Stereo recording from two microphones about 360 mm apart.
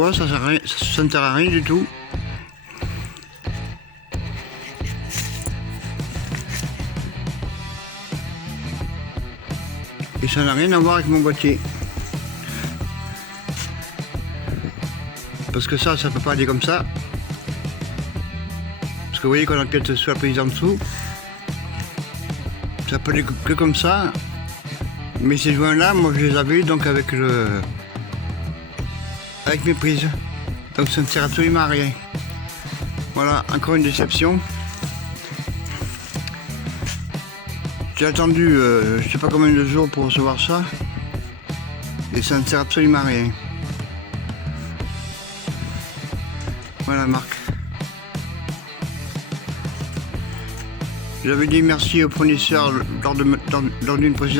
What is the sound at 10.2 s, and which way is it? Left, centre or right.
Speech, right.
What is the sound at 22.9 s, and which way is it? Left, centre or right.
Speech, right.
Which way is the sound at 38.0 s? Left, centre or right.
Right.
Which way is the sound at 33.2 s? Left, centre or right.
Right.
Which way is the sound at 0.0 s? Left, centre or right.
Right.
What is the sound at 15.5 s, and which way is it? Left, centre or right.
Speech, right.